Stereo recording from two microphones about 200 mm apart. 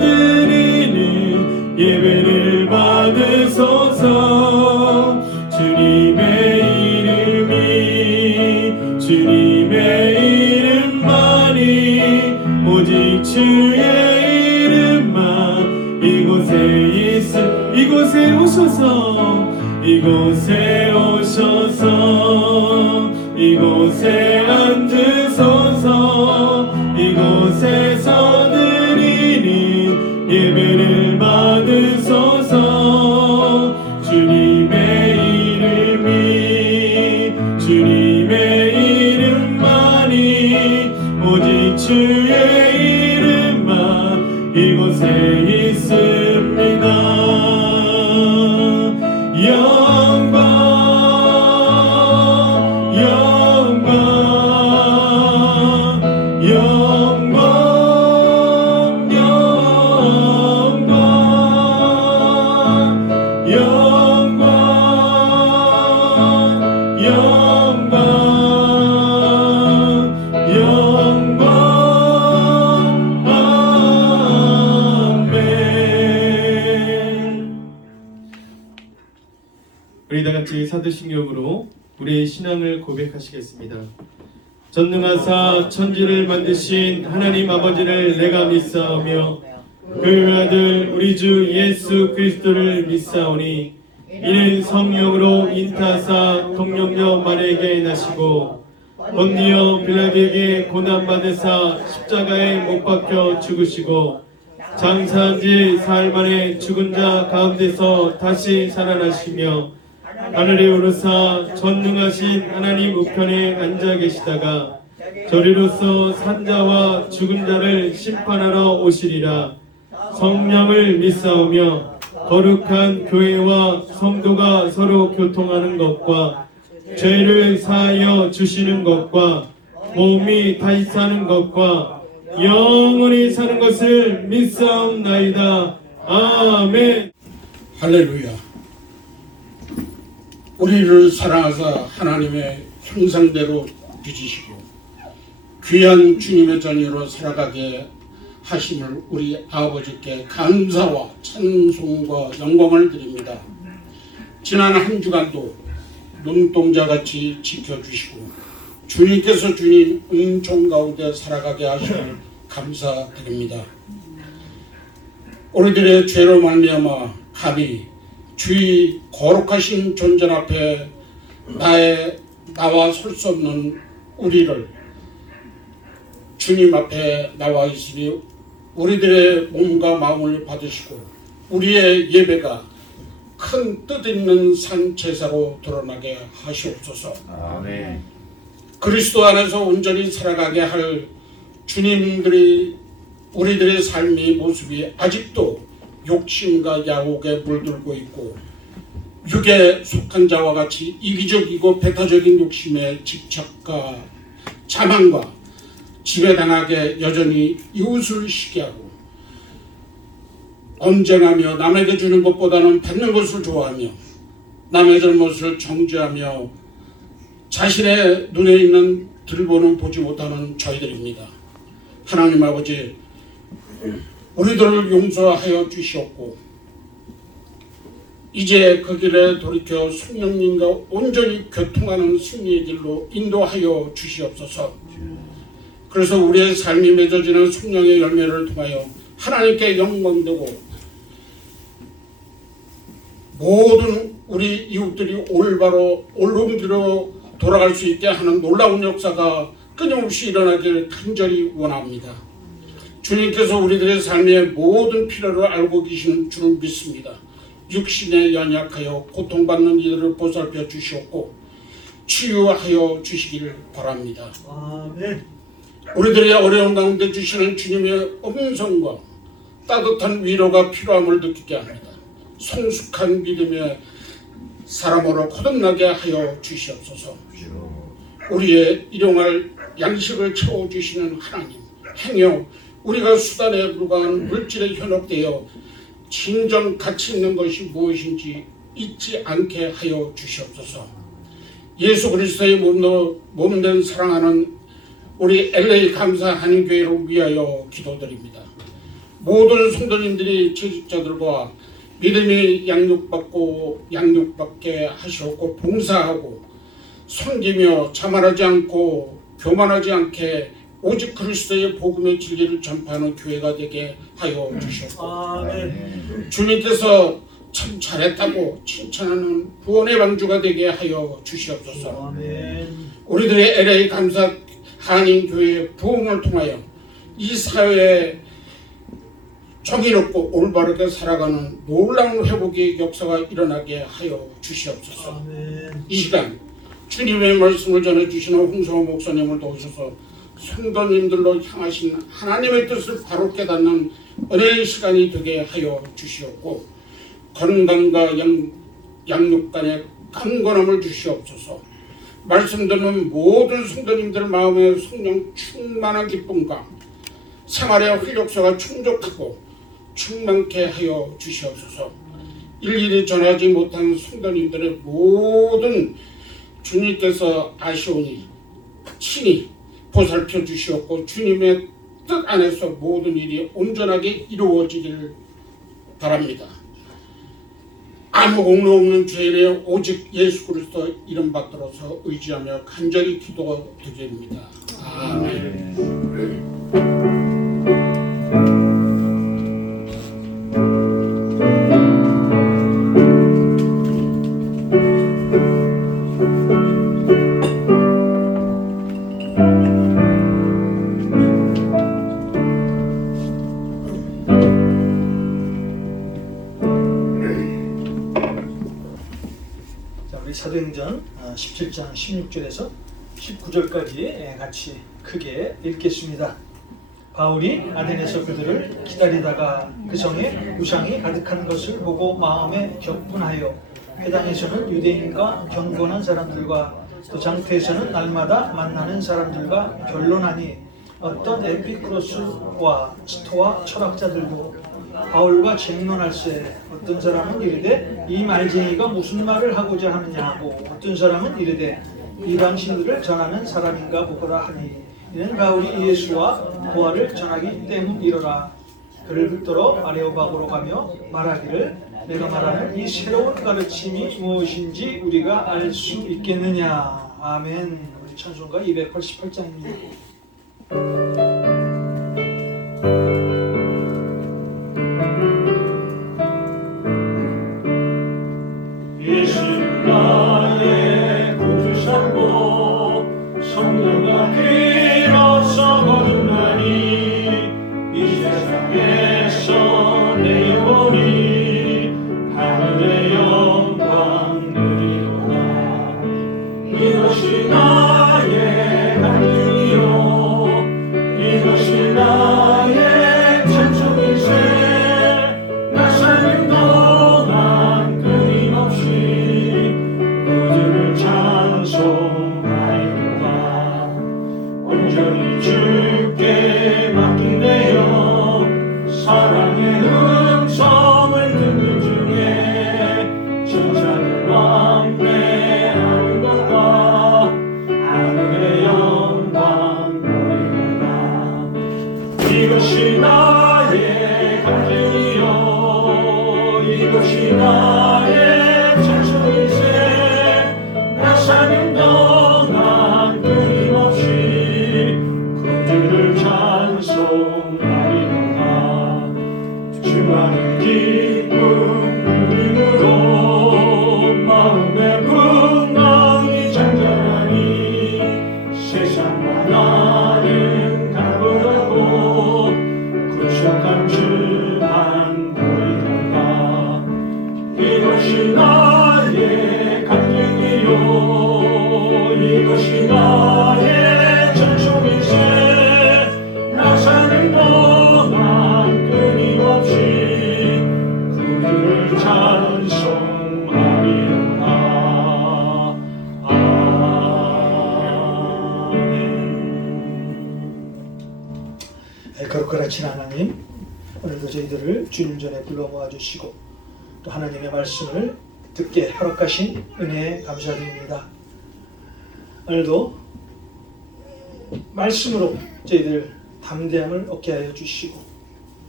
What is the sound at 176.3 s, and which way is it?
A man's voice, 25° right (ahead or behind).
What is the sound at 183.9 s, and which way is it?
A man's voice, 25° right (ahead or behind).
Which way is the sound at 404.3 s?
25° left (ahead or behind).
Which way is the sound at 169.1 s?
25° right (ahead or behind).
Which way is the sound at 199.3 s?
25° right (ahead or behind).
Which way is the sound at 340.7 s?
25° right (ahead or behind).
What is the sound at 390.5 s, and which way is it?
Music, 25° left (ahead or behind).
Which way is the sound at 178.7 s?
25° right (ahead or behind).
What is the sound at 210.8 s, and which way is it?
A man's voice, 25° right (ahead or behind).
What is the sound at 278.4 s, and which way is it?
A man's voice, 30° right (ahead or behind).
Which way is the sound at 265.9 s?
25° right (ahead or behind).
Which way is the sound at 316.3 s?
25° right (ahead or behind).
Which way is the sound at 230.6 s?
25° right (ahead or behind).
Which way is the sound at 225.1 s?
30° right (ahead or behind).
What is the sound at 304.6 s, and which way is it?
A man's voice, 25° right (ahead or behind).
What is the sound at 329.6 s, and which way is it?
Speech, 30° right (ahead or behind).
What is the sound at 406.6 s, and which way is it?
Music, 25° left (ahead or behind).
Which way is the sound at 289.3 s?
25° right (ahead or behind).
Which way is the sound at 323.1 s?
30° right (ahead or behind).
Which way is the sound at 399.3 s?
25° left (ahead or behind).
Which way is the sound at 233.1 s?
25° right (ahead or behind).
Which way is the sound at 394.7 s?
20° left (ahead or behind).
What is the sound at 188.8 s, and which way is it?
A man's voice, 25° right (ahead or behind).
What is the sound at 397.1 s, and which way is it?
Music, 25° left (ahead or behind).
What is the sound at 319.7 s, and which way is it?
Speech, 25° right (ahead or behind).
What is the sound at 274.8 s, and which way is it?
A man's voice, 25° right (ahead or behind).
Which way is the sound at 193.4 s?
30° right (ahead or behind).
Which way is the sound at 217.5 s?
25° right (ahead or behind).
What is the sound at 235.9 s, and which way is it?
Speech, 25° right (ahead or behind).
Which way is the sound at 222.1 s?
25° right (ahead or behind).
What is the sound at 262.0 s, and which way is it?
A man's voice, 25° right (ahead or behind).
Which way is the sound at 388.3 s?
25° left (ahead or behind).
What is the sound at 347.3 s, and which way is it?
Speech, 30° right (ahead or behind).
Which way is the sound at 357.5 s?
25° right (ahead or behind).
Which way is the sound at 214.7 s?
30° right (ahead or behind).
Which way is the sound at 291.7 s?
30° right (ahead or behind).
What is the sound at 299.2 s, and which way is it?
A man's voice, 30° right (ahead or behind).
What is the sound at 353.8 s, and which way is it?
Speech, 30° right (ahead or behind).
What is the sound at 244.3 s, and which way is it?
A man's voice, 25° right (ahead or behind).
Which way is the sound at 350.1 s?
25° right (ahead or behind).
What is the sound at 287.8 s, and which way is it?
A man's voice, 30° right (ahead or behind).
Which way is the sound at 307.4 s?
25° right (ahead or behind).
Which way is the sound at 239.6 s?
25° right (ahead or behind).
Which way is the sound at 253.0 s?
25° right (ahead or behind).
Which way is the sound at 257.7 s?
25° right (ahead or behind).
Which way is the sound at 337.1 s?
25° right (ahead or behind).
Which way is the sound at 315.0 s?
5° left (ahead or behind).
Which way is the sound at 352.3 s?
25° right (ahead or behind).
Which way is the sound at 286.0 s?
25° right (ahead or behind).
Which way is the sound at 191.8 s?
30° right (ahead or behind).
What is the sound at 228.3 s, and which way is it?
Speech, 25° right (ahead or behind).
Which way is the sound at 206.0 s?
25° right (ahead or behind).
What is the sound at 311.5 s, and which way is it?
Speech, 30° right (ahead or behind).